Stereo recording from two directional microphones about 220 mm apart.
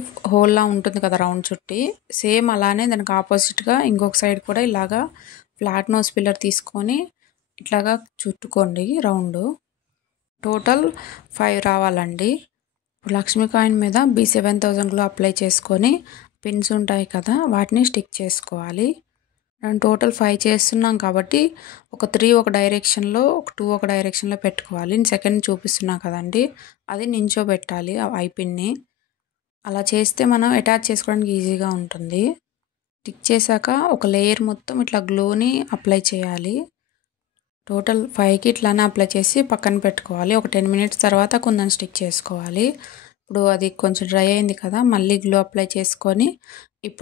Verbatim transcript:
హోల్లా ఉంటుంది కదా రౌండ్ చుట్టి, సేమ్ అలానే దానికి ఆపోజిట్గా ఇంకొక సైడ్ కూడా ఇలాగా ఫ్లాట్ నోస్ పిల్లర్ తీసుకొని ఇట్లాగా చుట్టుకోండి రౌండ్. టోటల్ ఫైవ్ రావాలండి. లక్ష్మీ కాయిన్ మీద బీ సెవెన్ థౌజండ్లో అప్లై చేసుకొని పిన్స్ ఉంటాయి కదా వాటిని స్టిక్ చేసుకోవాలి. నేను టోటల్ ఫైవ్ చేస్తున్నాం కాబట్టి ఒక త్రీ ఒక డైరెక్షన్లో ఒక టూ ఒక డైరెక్షన్లో పెట్టుకోవాలి. నేను సెకండ్ చూపిస్తున్నా కదండి, అది నించోబెట్టాలి ఆ ఐ పిన్ని. అలా చేస్తే మనం అటాచ్ చేసుకోవడానికి ఈజీగా ఉంటుంది. స్టిక్ చేశాక ఒక లేయర్ మొత్తం ఇట్లా గ్లూని అప్లై చేయాలి. టోటల్ ఫైవ్కి ఇట్లానే అప్లై చేసి పక్కన పెట్టుకోవాలి. ఒక టెన్ మినిట్స్ తర్వాత కొంచెం స్టిక్ చేసుకోవాలి. ఇప్పుడు అది కొంచెం డ్రై అయింది కదా, మళ్ళీ గ్లూ అప్లై చేసుకొని ఇప్పుడు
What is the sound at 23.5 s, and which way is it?
Speech, 40° left (ahead or behind).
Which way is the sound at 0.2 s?
40° left (ahead or behind).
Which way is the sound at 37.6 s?
40° left (ahead or behind).